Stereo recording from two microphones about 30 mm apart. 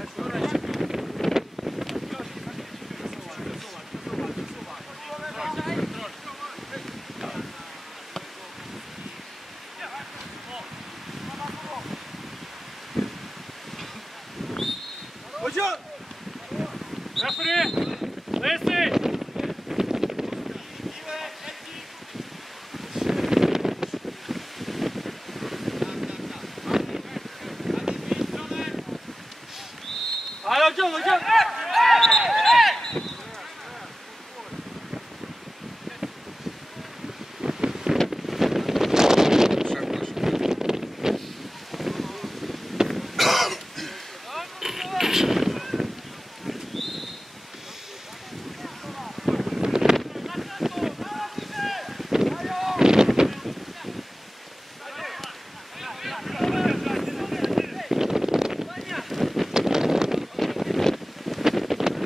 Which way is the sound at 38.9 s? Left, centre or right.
Centre.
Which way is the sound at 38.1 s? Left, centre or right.
Centre.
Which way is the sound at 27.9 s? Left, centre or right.
Centre.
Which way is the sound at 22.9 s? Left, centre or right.
Centre.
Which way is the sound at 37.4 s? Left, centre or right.
Right.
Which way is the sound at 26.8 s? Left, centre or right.
Centre.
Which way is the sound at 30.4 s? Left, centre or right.
Centre.